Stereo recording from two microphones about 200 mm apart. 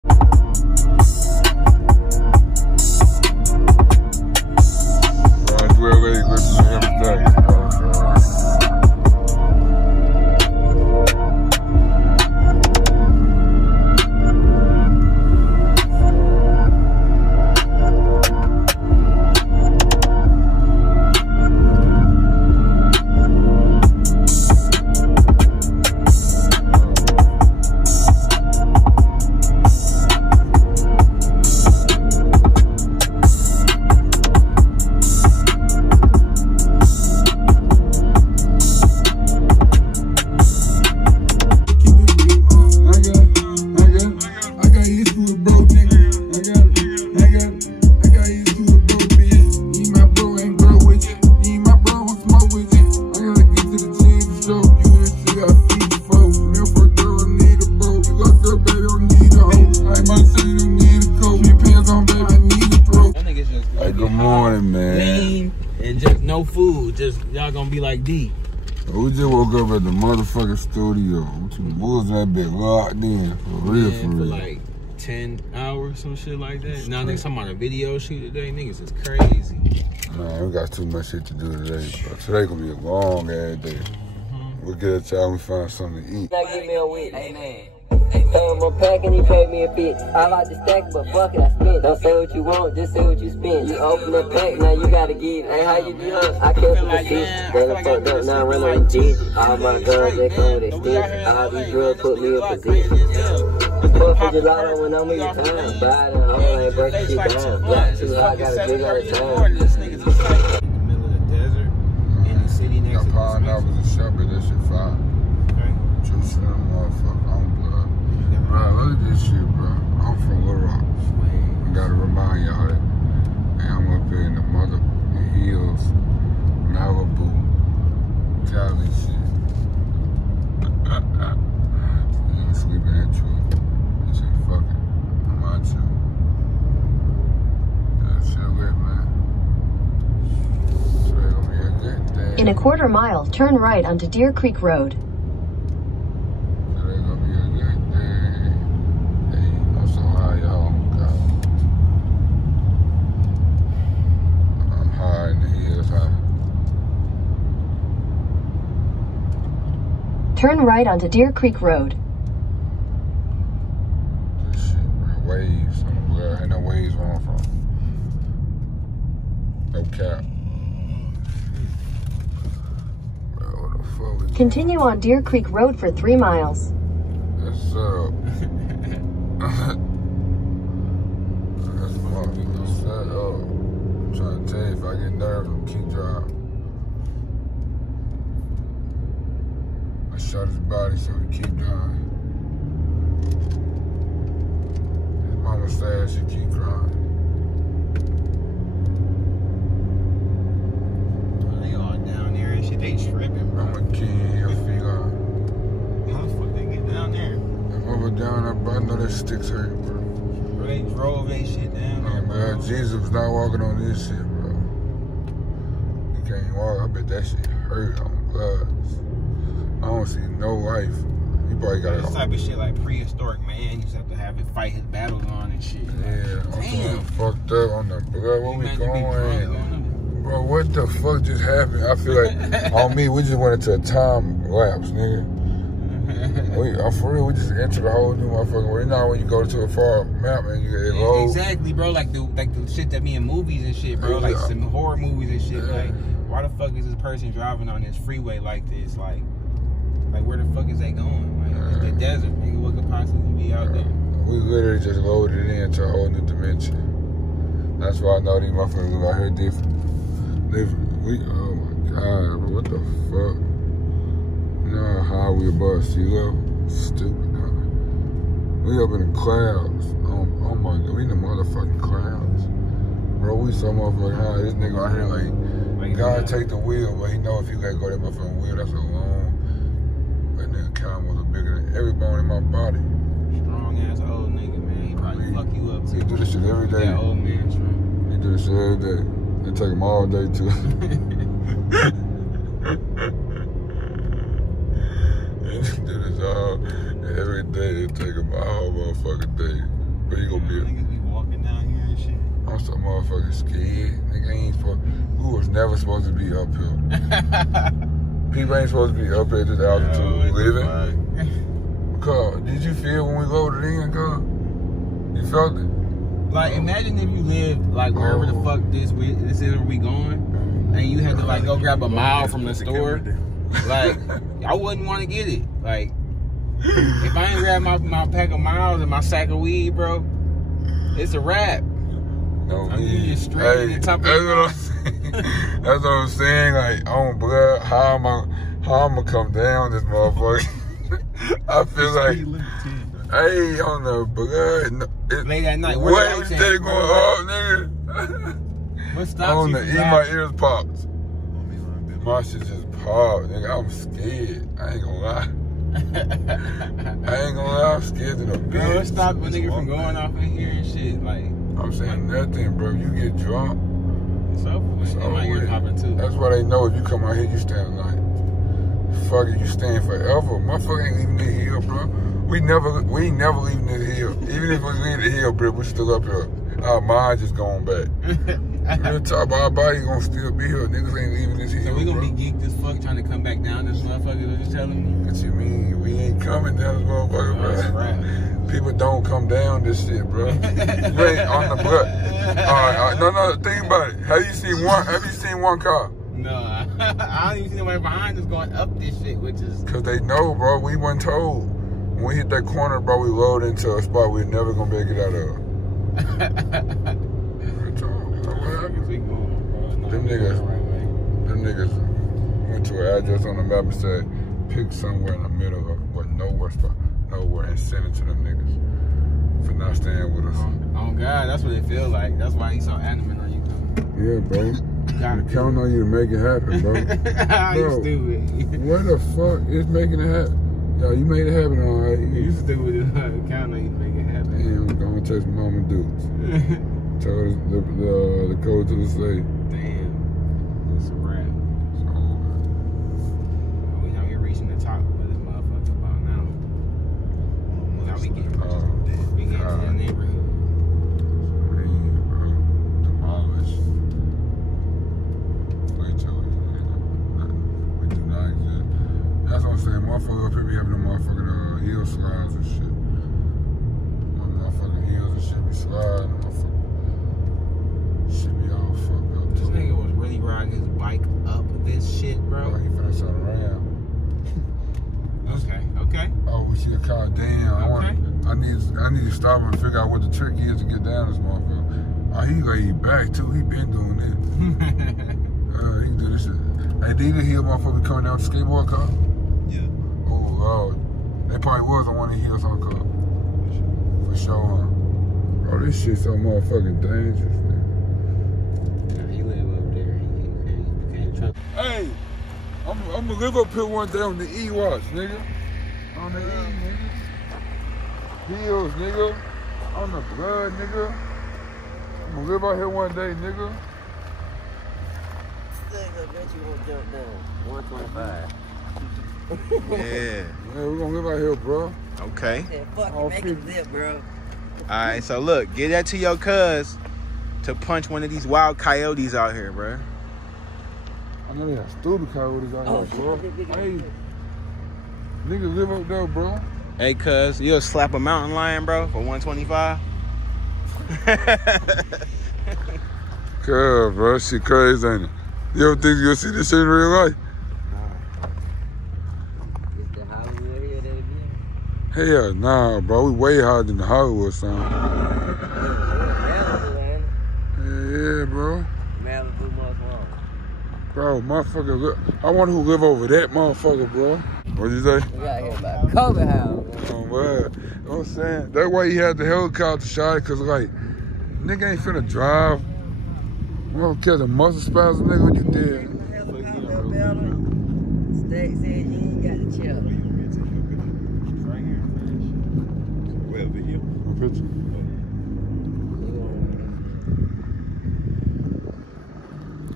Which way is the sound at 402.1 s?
10° left (ahead or behind).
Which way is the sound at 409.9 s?
5° left (ahead or behind).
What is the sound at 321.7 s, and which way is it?
Speech, centre (ahead or behind).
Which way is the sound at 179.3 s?
5° left (ahead or behind).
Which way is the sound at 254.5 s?
5° right (ahead or behind).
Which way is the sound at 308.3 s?
10° left (ahead or behind).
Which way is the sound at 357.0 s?
Centre (ahead or behind).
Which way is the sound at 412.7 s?
5° left (ahead or behind).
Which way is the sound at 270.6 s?
30° left (ahead or behind).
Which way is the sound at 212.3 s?
Centre (ahead or behind).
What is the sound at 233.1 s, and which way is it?
Speech, 30° left (ahead or behind).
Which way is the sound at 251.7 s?
Centre (ahead or behind).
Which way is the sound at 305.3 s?
Centre (ahead or behind).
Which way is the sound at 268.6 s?
30° left (ahead or behind).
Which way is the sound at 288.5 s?
20° left (ahead or behind).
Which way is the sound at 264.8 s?
25° left (ahead or behind).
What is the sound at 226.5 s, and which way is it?
Speech, centre (ahead or behind).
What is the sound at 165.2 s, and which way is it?
Speech, 5° left (ahead or behind).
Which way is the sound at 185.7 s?
15° left (ahead or behind).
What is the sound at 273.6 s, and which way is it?
Speech, 15° left (ahead or behind).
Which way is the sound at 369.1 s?
5° left (ahead or behind).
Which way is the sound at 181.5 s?
Centre (ahead or behind).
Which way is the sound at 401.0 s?
10° left (ahead or behind).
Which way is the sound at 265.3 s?
Centre (ahead or behind).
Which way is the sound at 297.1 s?
Centre (ahead or behind).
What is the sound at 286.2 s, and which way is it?
Vehicle, 5° left (ahead or behind).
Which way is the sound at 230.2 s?
15° left (ahead or behind).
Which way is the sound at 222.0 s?
Centre (ahead or behind).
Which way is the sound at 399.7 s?
15° left (ahead or behind).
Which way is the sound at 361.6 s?
5° left (ahead or behind).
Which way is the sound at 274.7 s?
5° left (ahead or behind).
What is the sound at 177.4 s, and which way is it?
Speech, 5° left (ahead or behind).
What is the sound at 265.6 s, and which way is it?
Speech, 25° left (ahead or behind).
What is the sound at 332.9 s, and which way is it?
Speech, centre (ahead or behind).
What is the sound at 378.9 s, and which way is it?
Speech, 10° left (ahead or behind).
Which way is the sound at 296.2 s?
Centre (ahead or behind).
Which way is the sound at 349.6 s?
5° left (ahead or behind).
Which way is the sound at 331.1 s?
Centre (ahead or behind).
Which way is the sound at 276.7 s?
5° left (ahead or behind).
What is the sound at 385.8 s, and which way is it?
Speech, 5° left (ahead or behind).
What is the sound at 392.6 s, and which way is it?
Speech, 10° left (ahead or behind).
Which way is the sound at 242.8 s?
Centre (ahead or behind).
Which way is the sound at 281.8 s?
5° left (ahead or behind).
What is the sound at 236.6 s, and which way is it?
Speech, 25° left (ahead or behind).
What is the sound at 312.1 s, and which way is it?
Speech, centre (ahead or behind).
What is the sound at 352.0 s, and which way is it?
Speech, 5° left (ahead or behind).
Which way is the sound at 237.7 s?
5° left (ahead or behind).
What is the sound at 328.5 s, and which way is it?
Speech, centre (ahead or behind).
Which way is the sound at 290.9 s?
Centre (ahead or behind).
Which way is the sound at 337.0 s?
15° left (ahead or behind).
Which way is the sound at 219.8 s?
10° left (ahead or behind).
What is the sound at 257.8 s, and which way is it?
Speech, 5° left (ahead or behind).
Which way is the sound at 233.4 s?
20° left (ahead or behind).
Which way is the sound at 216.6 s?
15° left (ahead or behind).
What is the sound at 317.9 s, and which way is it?
Speech, centre (ahead or behind).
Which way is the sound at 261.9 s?
30° left (ahead or behind).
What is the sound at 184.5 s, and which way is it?
Vehicle, 15° left (ahead or behind).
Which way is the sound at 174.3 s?
Centre (ahead or behind).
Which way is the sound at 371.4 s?
10° left (ahead or behind).